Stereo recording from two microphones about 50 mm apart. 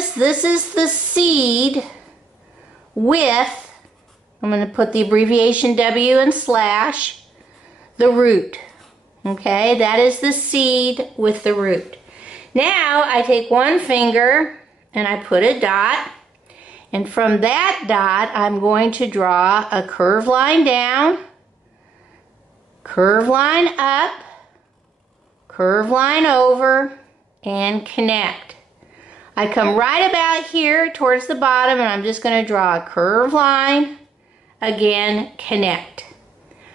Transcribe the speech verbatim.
This is the seed with, I'm going to put the abbreviation W and slash, the root. Okay, that is the seed with the root. Now I take one finger and I put a dot, and from that dot I'm going to draw a curved line down, curved line up, curved line over, and connect. I come right about here towards the bottom and I'm just going to draw a curved line, again connect.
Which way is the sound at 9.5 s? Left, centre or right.
Right.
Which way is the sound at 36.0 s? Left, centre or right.
Right.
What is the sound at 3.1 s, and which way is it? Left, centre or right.
Speech, right.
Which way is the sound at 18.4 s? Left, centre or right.
Right.